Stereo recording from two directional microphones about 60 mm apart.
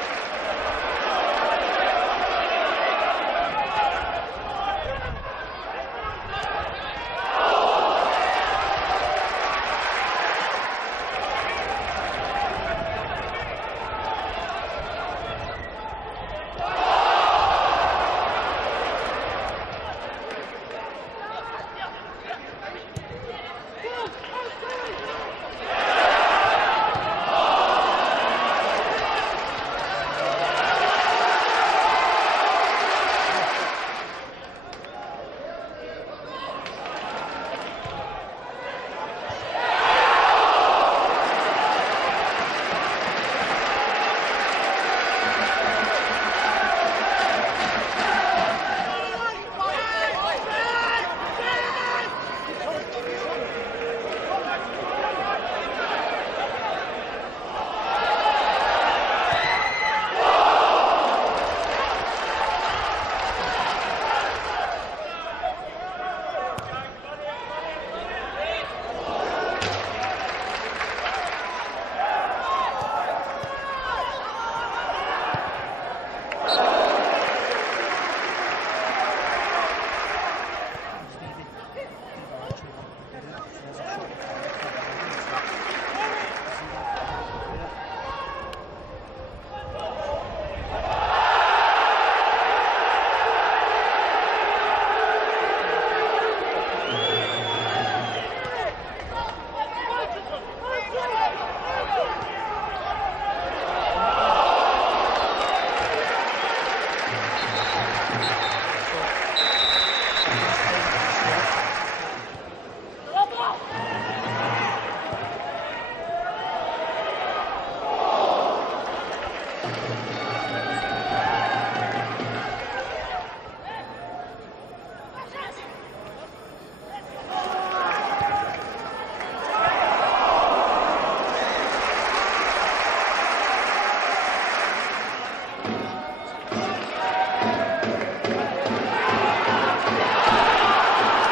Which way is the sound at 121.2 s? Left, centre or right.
Centre.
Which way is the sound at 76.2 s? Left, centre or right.
Right.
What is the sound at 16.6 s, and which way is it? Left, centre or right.
Crowd, centre.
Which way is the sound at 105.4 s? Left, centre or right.
Centre.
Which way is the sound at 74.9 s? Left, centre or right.
Right.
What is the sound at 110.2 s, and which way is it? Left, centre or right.
Applause, right.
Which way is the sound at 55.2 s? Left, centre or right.
Right.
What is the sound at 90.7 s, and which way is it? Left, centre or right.
Crowd, centre.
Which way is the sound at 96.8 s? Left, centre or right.
Right.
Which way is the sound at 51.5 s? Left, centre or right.
Centre.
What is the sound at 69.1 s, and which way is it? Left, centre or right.
Slam, centre.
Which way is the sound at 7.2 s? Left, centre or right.
Centre.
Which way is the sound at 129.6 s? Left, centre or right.
Right.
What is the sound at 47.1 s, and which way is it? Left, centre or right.
Crowd, centre.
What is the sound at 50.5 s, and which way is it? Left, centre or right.
Run, centre.